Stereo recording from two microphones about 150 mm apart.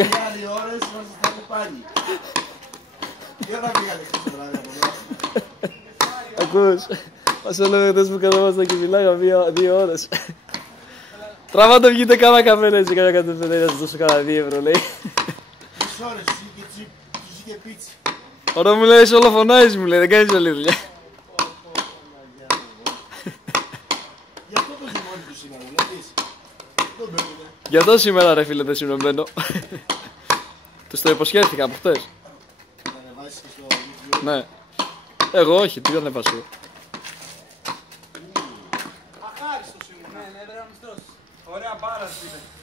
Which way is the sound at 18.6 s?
5° left (ahead or behind).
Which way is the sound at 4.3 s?
20° left (ahead or behind).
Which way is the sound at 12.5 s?
20° left (ahead or behind).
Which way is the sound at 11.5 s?
10° left (ahead or behind).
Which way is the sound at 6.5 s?
25° left (ahead or behind).